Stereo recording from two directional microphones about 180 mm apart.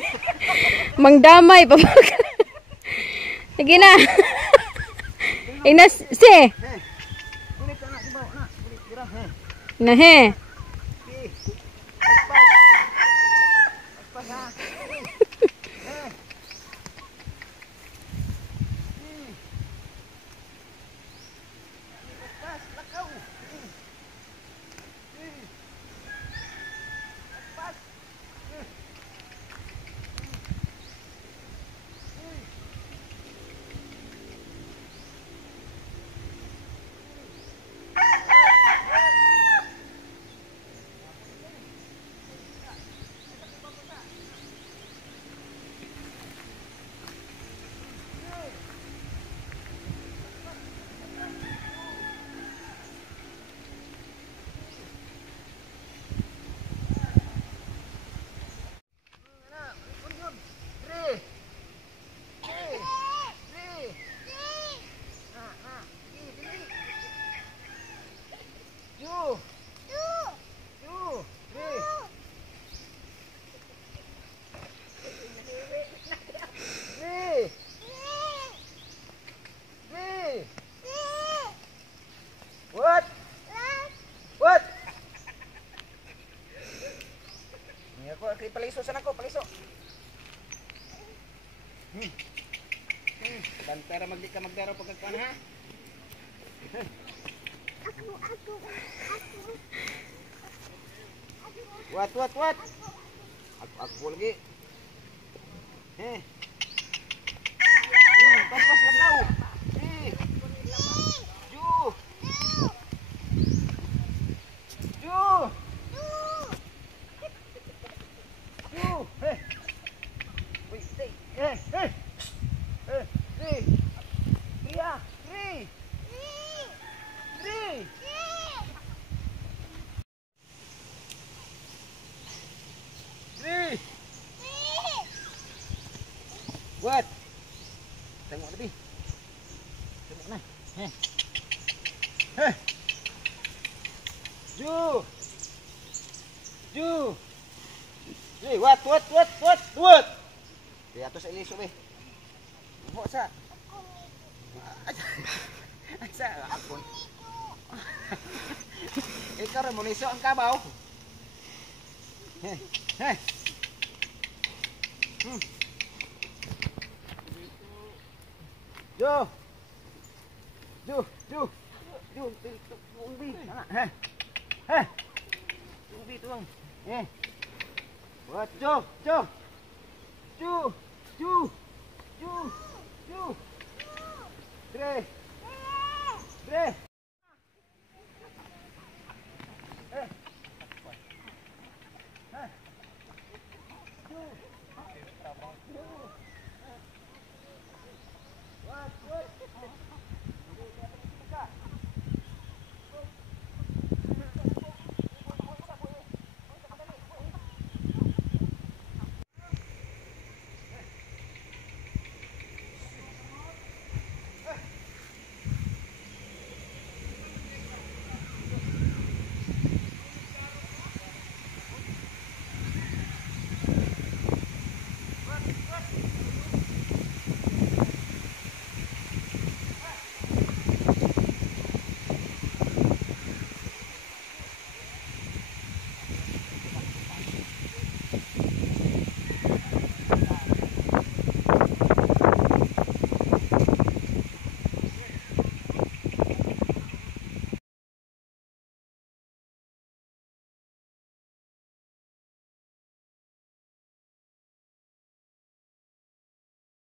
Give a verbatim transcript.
Mangdamay pa. Sige na. Inas si. Na he. Paliso sana ko, paliso. Hmm. Hmm. Bantara magdi ka magdaro pagkakpan ha. Ako, ako, ako. What, what, what? Aku, aku lagi. Eh. Hmm, pas-pas lang daw. Eh. Ju. Ju. Hey, wait, stay. Hey, hey, hey, three, yeah, three, three. Three. What? Tengok lebih. Tengok na. Hey. Hey. Ju. Ju. Hey, what, what, what, what, what? Di atas ilisyo be. Mo sa. Sa ako. Ikaw ra mo liso ang kabaw. Hey, hey. Hmm. Jo. Jo, jo. Jo, umbi. Heh. Heh. Umbi tuang. Eh. What? Jo, Jo, Jo, Jo, Jo, Jo, Dre, Dre. Eh, eh, Jo, Jo. What? What?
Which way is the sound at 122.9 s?
5° left (ahead or behind).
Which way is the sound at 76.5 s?
Centre (ahead or behind).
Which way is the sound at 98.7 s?
5° left (ahead or behind).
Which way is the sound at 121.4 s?
10° left (ahead or behind).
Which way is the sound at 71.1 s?
5° right (ahead or behind).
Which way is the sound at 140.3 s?
20° right (ahead or behind).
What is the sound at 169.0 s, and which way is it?
Speech, 20° left (ahead or behind).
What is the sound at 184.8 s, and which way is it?
Speech, 10° left (ahead or behind).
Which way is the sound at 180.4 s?
10° left (ahead or behind).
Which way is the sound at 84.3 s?
5° right (ahead or behind).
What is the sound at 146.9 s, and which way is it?
Speech, 5° right (ahead or behind).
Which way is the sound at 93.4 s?
55° left (ahead or behind).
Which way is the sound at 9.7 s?
5° right (ahead or behind).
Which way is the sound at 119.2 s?
10° left (ahead or behind).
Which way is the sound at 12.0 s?
55° left (ahead or behind).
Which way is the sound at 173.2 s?
10° left (ahead or behind).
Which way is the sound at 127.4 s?
Centre (ahead or behind).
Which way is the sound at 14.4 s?
Centre (ahead or behind).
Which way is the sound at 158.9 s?
5° left (ahead or behind).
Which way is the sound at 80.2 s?
10° right (ahead or behind).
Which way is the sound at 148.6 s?
20° right (ahead or behind).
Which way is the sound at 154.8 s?
10° right (ahead or behind).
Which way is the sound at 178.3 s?
5° left (ahead or behind).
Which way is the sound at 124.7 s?
Centre (ahead or behind).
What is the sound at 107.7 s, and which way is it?
Chicken, 60° right (ahead or behind).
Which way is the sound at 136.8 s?
20° right (ahead or behind).